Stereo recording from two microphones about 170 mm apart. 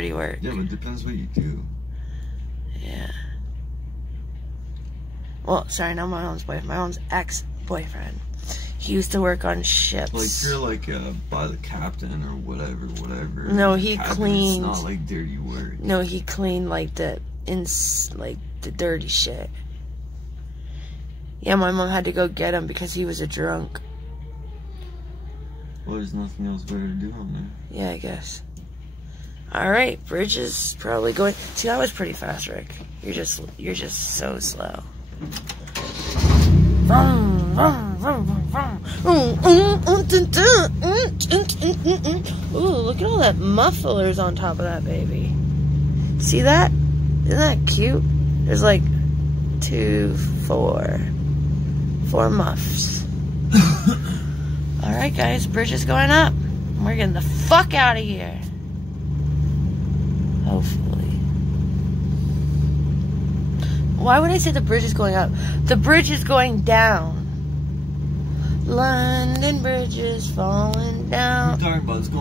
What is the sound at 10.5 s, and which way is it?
Speech, 60° right (ahead or behind).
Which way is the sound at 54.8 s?
5° right (ahead or behind).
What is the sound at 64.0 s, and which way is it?
Speech, 10° right (ahead or behind).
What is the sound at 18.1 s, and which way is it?
Speech, 20° right (ahead or behind).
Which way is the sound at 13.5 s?
15° right (ahead or behind).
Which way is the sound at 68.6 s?
15° right (ahead or behind).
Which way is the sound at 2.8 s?
Centre (ahead or behind).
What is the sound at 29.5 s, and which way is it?
Speech, 5° right (ahead or behind).